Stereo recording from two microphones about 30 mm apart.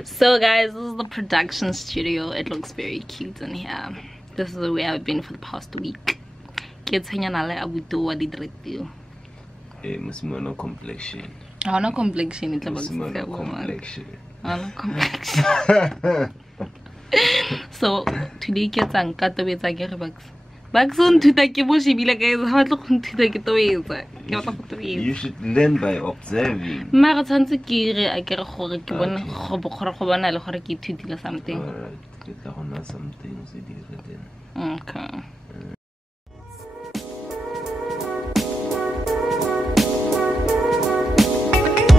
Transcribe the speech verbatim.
So guys, this is the production studio. It looks very cute in here. This is where we have been for the past week. Kids hanging out abuto what did it do? Eh, musimono complexion. Oh, no complexion. It's about complexion. Oh, no complexion. So today kids are cut away to get bugs. Back soon to take a bushy be like how look to take it away. You should learn by observing. Marathon to Kiri, I get a horric one, Hobokobana, Horiki Tutil or something. Alright, get on some things it is written. Okay.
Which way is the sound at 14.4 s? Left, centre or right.
Centre.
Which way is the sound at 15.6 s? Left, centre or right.
Left.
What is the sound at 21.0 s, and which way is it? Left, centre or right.
Speech, centre.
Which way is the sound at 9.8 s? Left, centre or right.
Left.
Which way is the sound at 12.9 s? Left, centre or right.
Centre.